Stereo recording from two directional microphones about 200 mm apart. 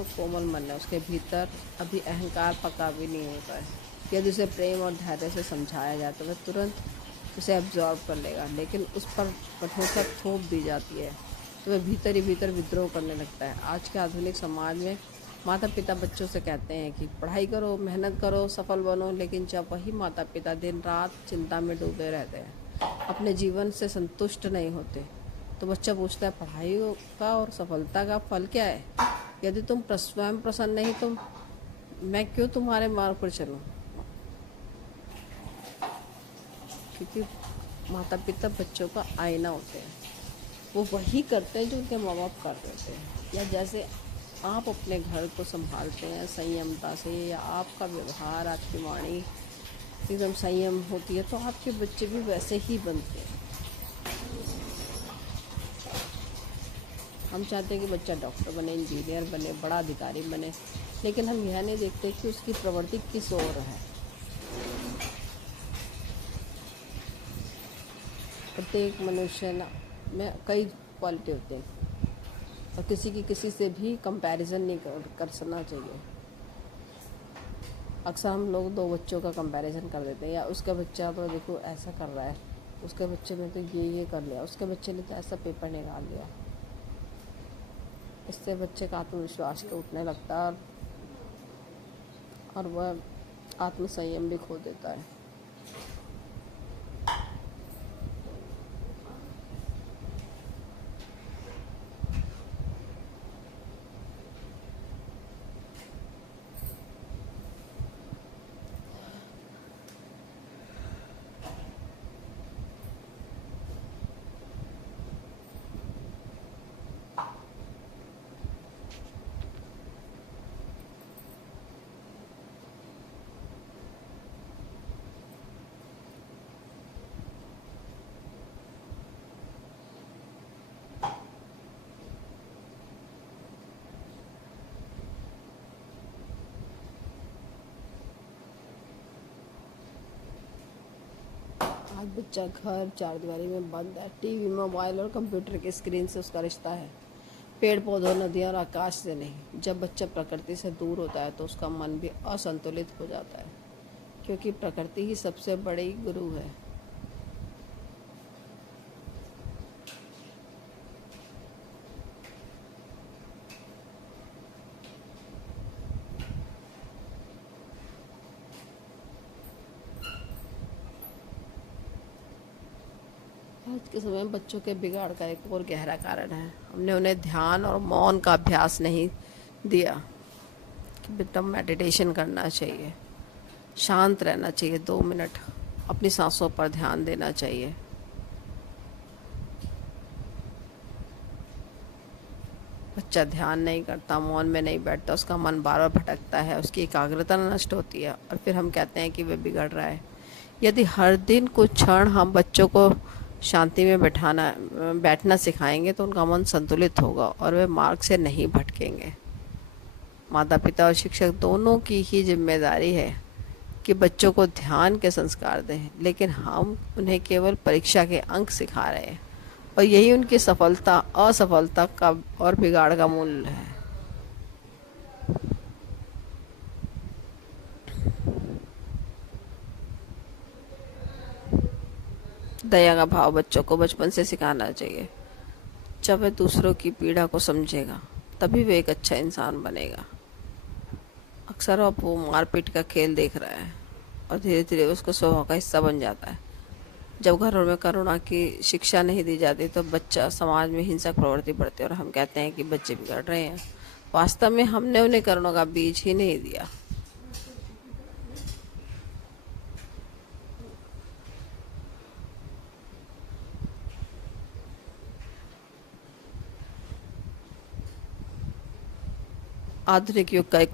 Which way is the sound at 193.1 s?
65° left (ahead or behind).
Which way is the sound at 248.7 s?
60° left (ahead or behind).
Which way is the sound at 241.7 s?
60° left (ahead or behind).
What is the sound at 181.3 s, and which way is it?
Speech, 70° left (ahead or behind).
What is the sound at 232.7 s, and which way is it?
Speech, 65° left (ahead or behind).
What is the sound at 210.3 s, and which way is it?
Speech, 60° left (ahead or behind).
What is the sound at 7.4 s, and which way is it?
Speech, 40° left (ahead or behind).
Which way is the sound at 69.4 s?
25° left (ahead or behind).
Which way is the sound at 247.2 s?
60° left (ahead or behind).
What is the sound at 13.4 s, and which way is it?
Speech, 40° left (ahead or behind).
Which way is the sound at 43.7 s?
30° left (ahead or behind).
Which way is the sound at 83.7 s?
25° left (ahead or behind).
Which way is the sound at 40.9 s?
30° left (ahead or behind).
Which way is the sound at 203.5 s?
65° left (ahead or behind).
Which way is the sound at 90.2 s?
20° left (ahead or behind).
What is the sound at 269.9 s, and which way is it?
Speech, 60° left (ahead or behind).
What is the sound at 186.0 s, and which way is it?
A woman's voice, 65° left (ahead or behind).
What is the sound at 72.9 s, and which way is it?
A woman's voice, 25° left (ahead or behind).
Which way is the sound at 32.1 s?
40° left (ahead or behind).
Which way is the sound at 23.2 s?
40° left (ahead or behind).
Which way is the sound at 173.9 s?
30° left (ahead or behind).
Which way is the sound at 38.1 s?
45° left (ahead or behind).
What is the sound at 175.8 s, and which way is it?
Speech, 55° left (ahead or behind).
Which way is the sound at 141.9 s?
25° left (ahead or behind).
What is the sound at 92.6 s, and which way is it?
A woman's voice, 20° left (ahead or behind).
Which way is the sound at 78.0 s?
25° left (ahead or behind).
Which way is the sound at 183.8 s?
65° left (ahead or behind).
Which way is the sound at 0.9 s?
45° left (ahead or behind).